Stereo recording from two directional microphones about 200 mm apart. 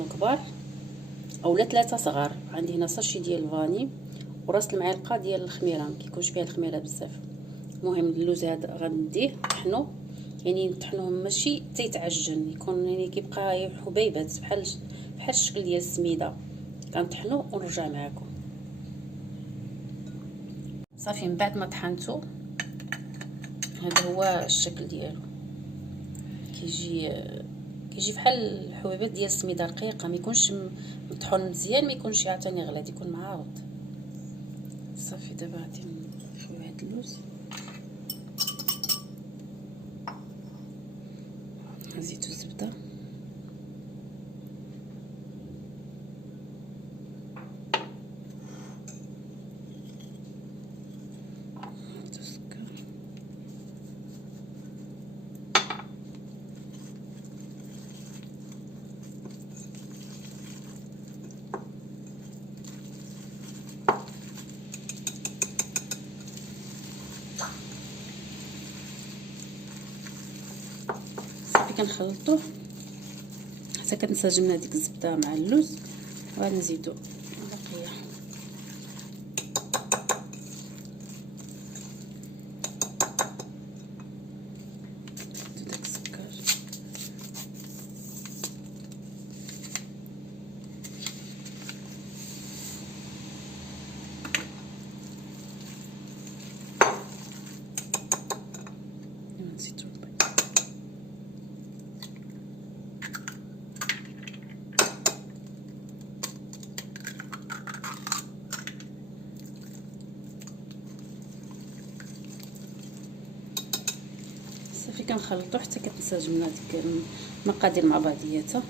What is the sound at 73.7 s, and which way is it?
A woman's voice, 60° right (ahead or behind).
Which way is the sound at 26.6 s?
25° right (ahead or behind).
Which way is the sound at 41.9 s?
50° right (ahead or behind).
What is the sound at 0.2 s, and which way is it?
Speech, 30° right (ahead or behind).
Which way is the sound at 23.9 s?
25° right (ahead or behind).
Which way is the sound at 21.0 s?
10° right (ahead or behind).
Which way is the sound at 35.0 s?
25° right (ahead or behind).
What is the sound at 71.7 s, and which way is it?
A woman's voice, 60° right (ahead or behind).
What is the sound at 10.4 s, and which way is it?
A woman's voice, 25° right (ahead or behind).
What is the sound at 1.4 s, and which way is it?
A woman's voice, 25° right (ahead or behind).